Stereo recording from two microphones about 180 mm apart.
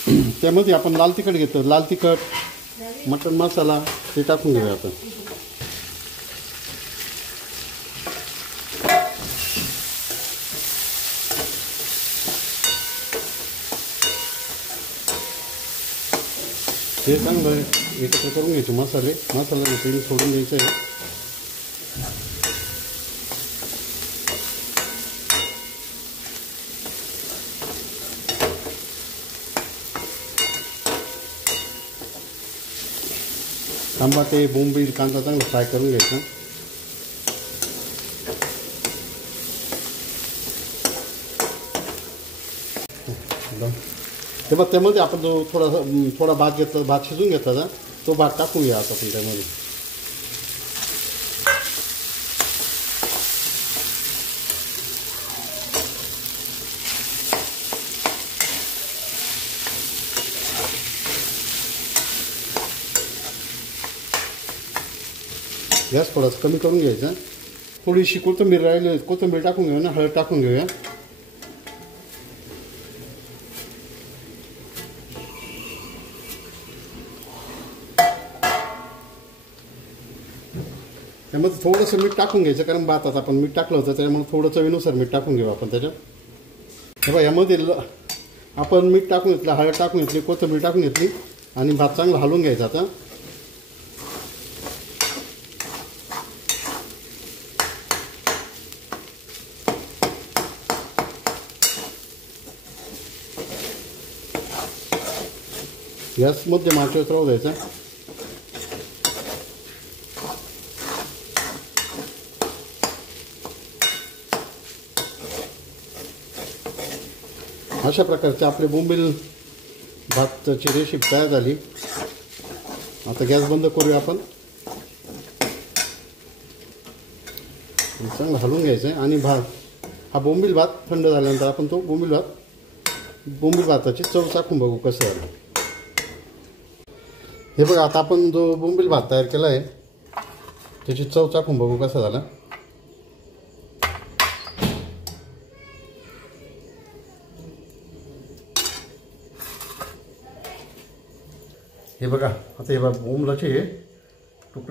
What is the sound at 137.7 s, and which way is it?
Speech, 20° right (ahead or behind).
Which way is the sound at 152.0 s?
10° left (ahead or behind).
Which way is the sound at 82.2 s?
55° right (ahead or behind).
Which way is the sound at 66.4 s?
55° right (ahead or behind).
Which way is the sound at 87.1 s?
45° right (ahead or behind).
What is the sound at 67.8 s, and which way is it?
Speech, 55° right (ahead or behind).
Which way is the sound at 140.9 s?
30° right (ahead or behind).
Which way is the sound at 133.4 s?
50° right (ahead or behind).